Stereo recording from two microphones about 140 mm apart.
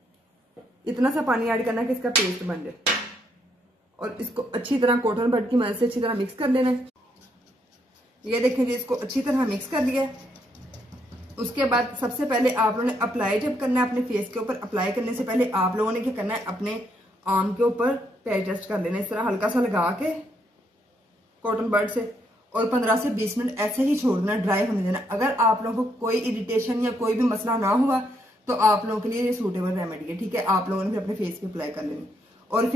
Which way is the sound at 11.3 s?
15° right (ahead or behind).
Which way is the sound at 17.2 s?
10° right (ahead or behind).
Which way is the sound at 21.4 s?
10° right (ahead or behind).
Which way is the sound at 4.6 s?
35° right (ahead or behind).